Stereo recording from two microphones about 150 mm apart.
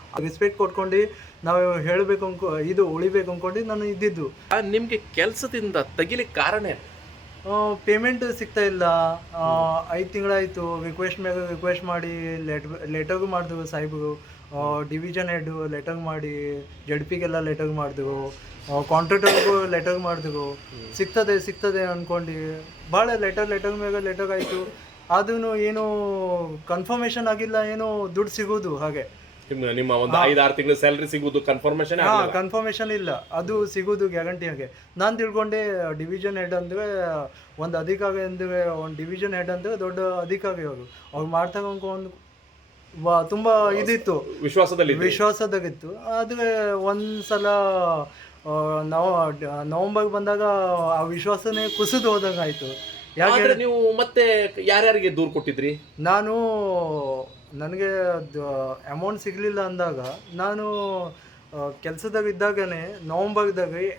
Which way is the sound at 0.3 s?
20° left (ahead or behind).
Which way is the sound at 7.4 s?
15° left (ahead or behind).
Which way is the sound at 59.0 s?
25° left (ahead or behind).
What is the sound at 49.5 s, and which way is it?
Speech, 10° left (ahead or behind).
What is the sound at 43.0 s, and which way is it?
Speech, 30° left (ahead or behind).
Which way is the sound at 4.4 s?
Centre (ahead or behind).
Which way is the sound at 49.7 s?
25° left (ahead or behind).